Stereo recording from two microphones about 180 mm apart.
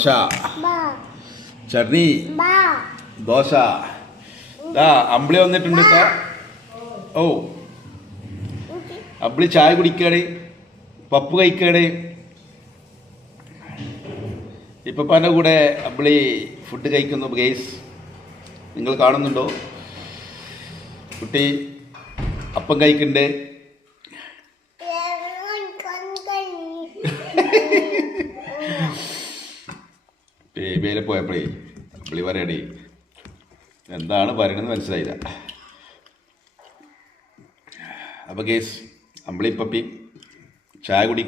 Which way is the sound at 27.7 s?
15° right (ahead or behind).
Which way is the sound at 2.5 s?
40° right (ahead or behind).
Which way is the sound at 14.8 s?
10° right (ahead or behind).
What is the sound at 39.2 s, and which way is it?
A man's voice, 10° right (ahead or behind).